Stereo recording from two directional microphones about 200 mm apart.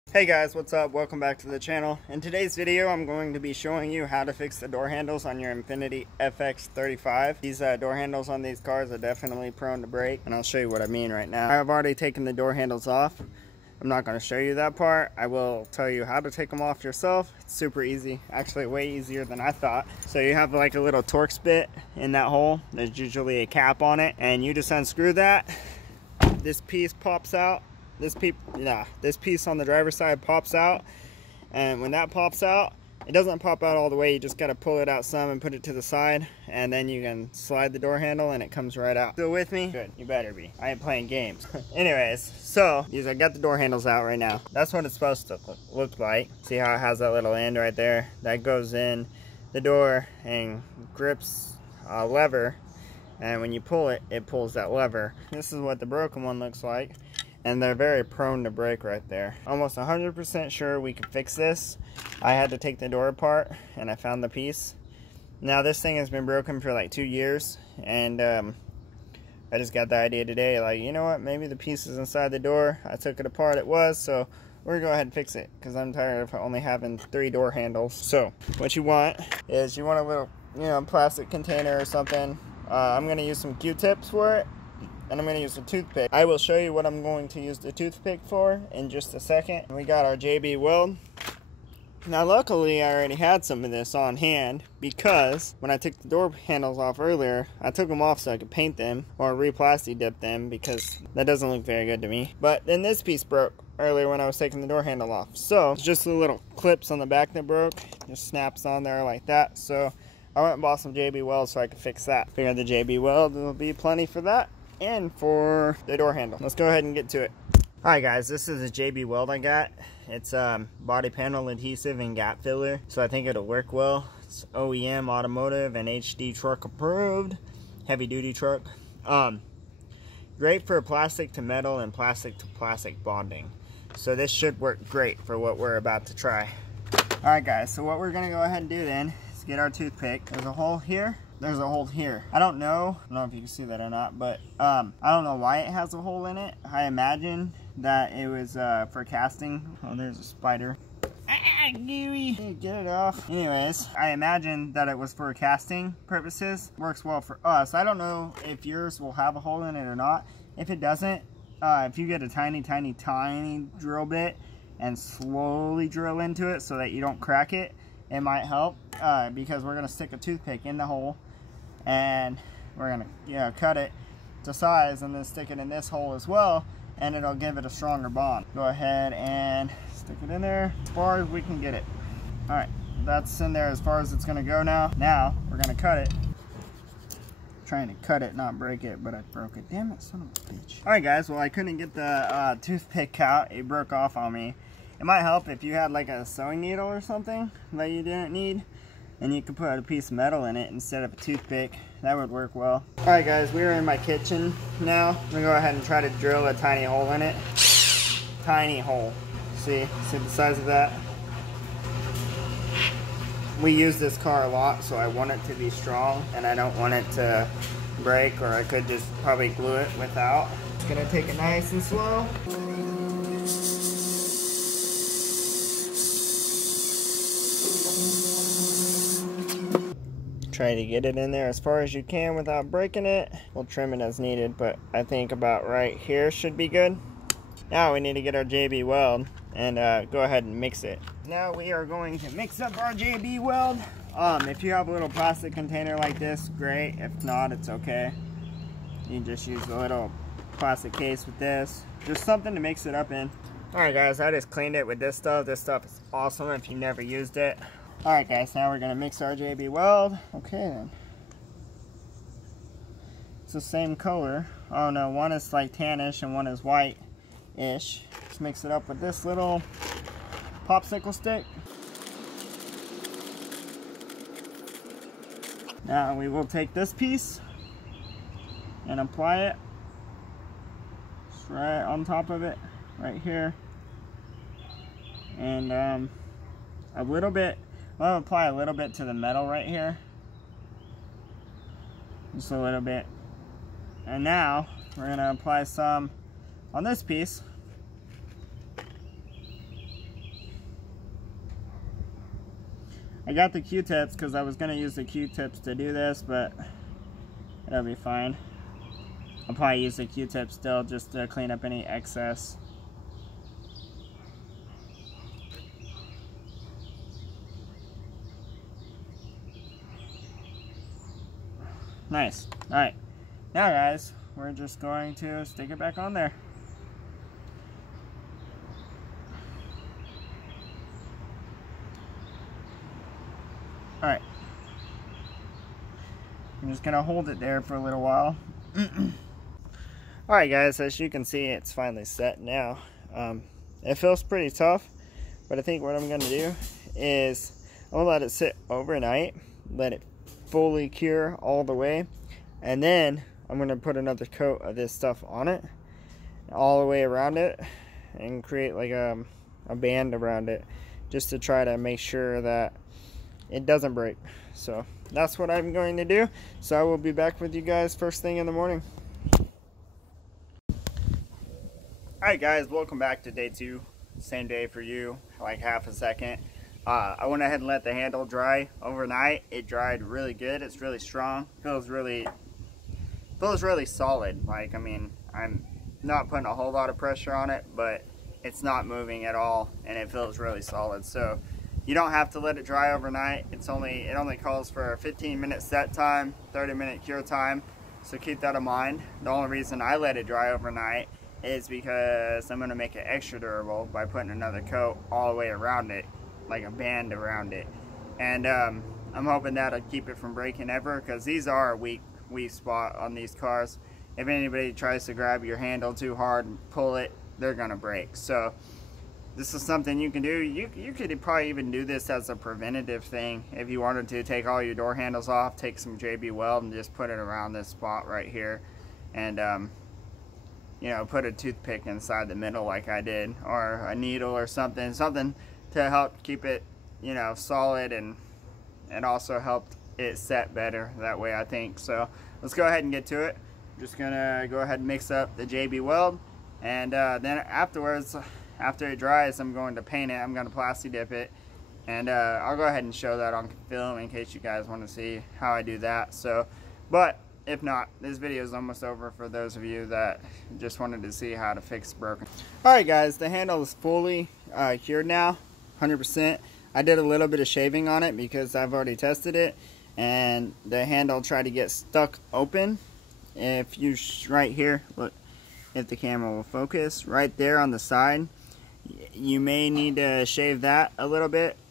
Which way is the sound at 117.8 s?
20° right (ahead or behind).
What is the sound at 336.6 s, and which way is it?
Speech, 10° right (ahead or behind).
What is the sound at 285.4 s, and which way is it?
Speech, 10° right (ahead or behind).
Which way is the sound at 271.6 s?
Centre (ahead or behind).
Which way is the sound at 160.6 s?
20° right (ahead or behind).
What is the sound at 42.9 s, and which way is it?
Speech, 30° left (ahead or behind).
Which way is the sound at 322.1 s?
15° right (ahead or behind).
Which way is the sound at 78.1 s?
30° left (ahead or behind).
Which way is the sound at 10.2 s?
50° left (ahead or behind).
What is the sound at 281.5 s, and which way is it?
Speech, 15° right (ahead or behind).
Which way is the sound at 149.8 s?
35° right (ahead or behind).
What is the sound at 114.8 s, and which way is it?
Speech, 20° left (ahead or behind).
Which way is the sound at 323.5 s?
20° right (ahead or behind).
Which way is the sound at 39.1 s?
Centre (ahead or behind).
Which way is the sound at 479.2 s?
25° left (ahead or behind).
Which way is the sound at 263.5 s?
20° right (ahead or behind).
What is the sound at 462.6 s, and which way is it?
Speech, 15° left (ahead or behind).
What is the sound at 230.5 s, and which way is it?
Speech, centre (ahead or behind).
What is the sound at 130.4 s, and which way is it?
Speech, 25° right (ahead or behind).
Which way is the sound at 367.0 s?
Centre (ahead or behind).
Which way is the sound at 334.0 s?
15° right (ahead or behind).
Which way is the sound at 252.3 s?
10° right (ahead or behind).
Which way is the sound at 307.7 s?
15° right (ahead or behind).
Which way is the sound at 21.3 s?
30° left (ahead or behind).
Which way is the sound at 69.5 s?
15° left (ahead or behind).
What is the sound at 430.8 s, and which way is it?
Speech, centre (ahead or behind).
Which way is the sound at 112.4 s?
30° left (ahead or behind).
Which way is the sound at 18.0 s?
25° left (ahead or behind).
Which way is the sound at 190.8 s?
5° right (ahead or behind).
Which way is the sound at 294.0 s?
15° right (ahead or behind).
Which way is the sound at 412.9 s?
Centre (ahead or behind).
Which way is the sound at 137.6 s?
10° right (ahead or behind).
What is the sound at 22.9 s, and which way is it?
Speech, 30° left (ahead or behind).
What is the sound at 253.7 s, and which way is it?
Speech, 25° right (ahead or behind).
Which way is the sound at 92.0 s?
20° left (ahead or behind).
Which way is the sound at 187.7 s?
20° right (ahead or behind).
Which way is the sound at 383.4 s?
Centre (ahead or behind).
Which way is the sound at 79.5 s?
15° left (ahead or behind).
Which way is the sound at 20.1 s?
50° left (ahead or behind).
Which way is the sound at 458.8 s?
Centre (ahead or behind).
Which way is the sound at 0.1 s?
5° left (ahead or behind).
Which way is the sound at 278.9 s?
15° right (ahead or behind).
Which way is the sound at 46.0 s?
5° left (ahead or behind).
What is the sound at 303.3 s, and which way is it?
Speech, 15° right (ahead or behind).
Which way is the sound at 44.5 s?
5° left (ahead or behind).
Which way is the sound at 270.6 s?
25° right (ahead or behind).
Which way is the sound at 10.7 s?
25° left (ahead or behind).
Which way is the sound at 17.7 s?
40° left (ahead or behind).